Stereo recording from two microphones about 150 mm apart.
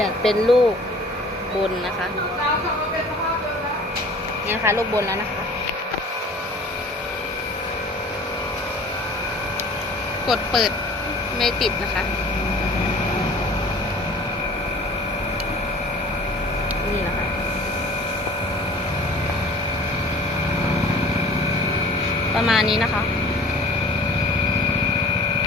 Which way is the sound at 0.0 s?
Centre (ahead or behind).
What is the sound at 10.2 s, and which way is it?
Speech, centre (ahead or behind).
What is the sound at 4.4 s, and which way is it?
Speech, 15° right (ahead or behind).